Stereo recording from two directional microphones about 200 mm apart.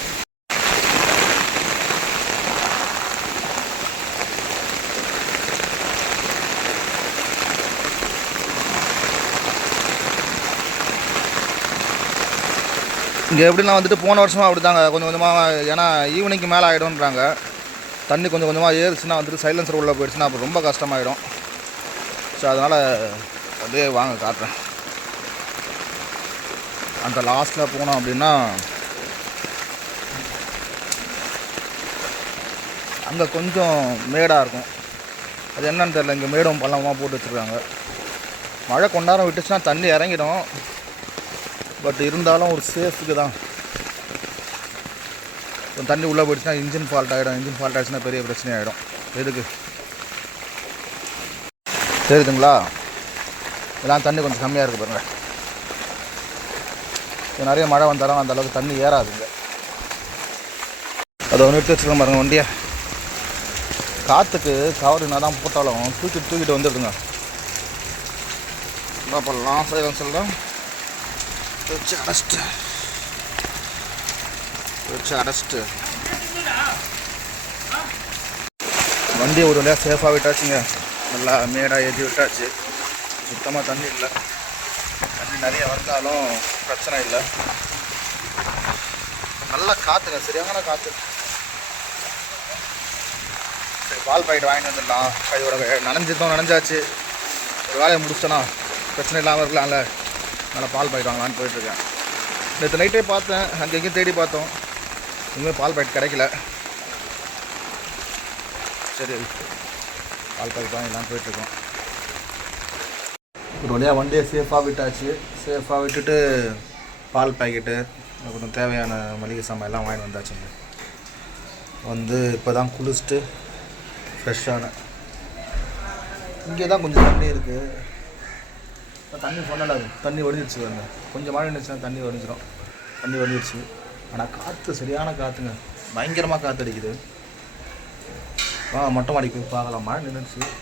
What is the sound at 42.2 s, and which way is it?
Speech, 15° right (ahead or behind).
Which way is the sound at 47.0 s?
10° right (ahead or behind).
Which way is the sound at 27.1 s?
5° left (ahead or behind).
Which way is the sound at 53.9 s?
Centre (ahead or behind).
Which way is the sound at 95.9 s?
5° left (ahead or behind).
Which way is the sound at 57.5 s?
Centre (ahead or behind).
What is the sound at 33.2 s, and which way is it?
Speech, 5° left (ahead or behind).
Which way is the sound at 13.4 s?
Centre (ahead or behind).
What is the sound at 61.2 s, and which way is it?
Speech, centre (ahead or behind).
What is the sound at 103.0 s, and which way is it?
Speech, 15° right (ahead or behind).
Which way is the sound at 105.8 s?
Centre (ahead or behind).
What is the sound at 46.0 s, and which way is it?
Speech, 5° right (ahead or behind).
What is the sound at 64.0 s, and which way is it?
Speech, centre (ahead or behind).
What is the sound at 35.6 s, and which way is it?
Speech, 5° left (ahead or behind).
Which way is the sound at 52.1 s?
5° left (ahead or behind).